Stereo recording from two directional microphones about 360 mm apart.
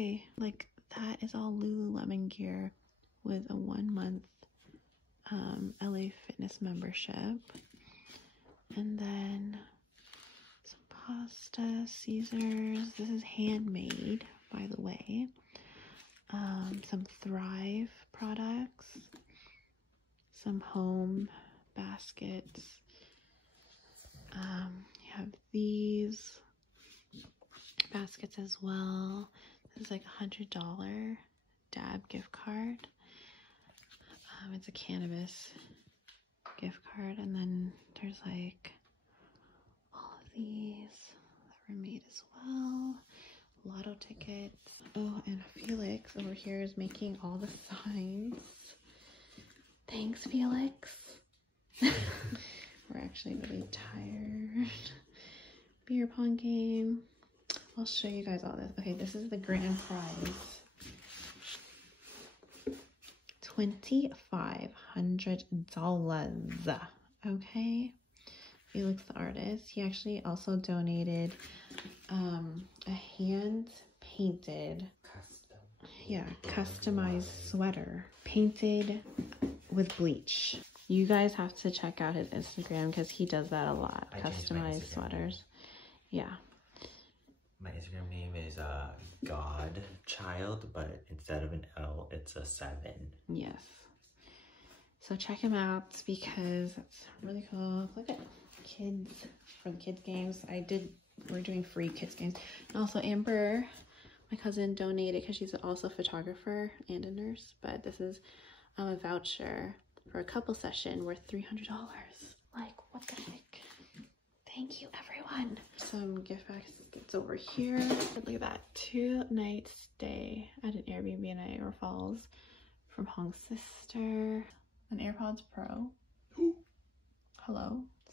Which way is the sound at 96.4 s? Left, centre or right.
Centre.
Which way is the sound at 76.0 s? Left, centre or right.
Centre.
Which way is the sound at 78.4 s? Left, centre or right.
Right.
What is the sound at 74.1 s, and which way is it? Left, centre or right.
Speech, centre.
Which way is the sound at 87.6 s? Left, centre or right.
Centre.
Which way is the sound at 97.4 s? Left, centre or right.
Right.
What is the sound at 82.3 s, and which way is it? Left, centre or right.
Speech, centre.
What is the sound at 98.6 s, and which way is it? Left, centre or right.
Speech, centre.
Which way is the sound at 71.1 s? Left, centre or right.
Centre.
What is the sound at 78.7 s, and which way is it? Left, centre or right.
Speech, centre.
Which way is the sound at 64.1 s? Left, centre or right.
Centre.